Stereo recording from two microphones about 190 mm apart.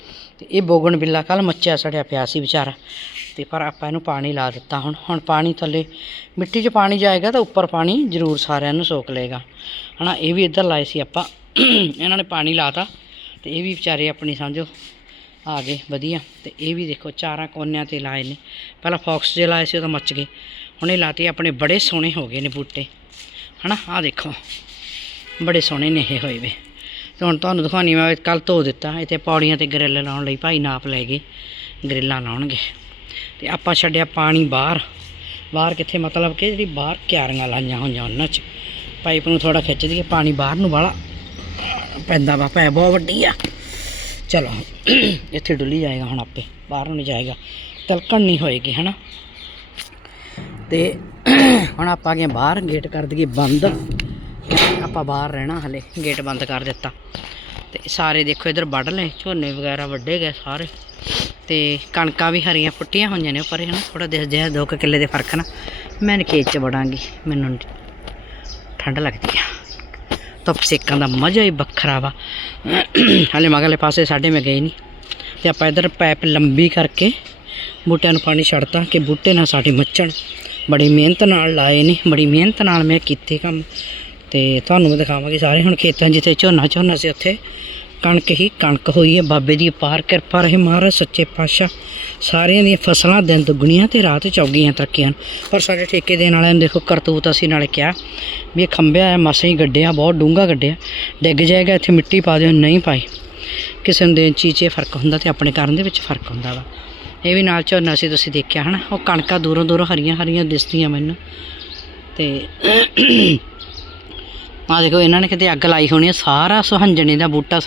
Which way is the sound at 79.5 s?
40° right (ahead or behind).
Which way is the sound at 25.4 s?
20° right (ahead or behind).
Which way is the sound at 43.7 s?
80° right.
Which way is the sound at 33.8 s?
30° right (ahead or behind).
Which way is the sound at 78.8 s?
35° right (ahead or behind).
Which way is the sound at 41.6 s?
45° right (ahead or behind).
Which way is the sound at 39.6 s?
35° right (ahead or behind).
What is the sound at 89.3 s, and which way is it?
Speech, 15° right (ahead or behind).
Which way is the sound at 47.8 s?
35° right (ahead or behind).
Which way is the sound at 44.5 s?
45° right (ahead or behind).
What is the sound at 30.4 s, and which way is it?
Speech, 30° right (ahead or behind).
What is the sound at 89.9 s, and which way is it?
Speech, centre (ahead or behind).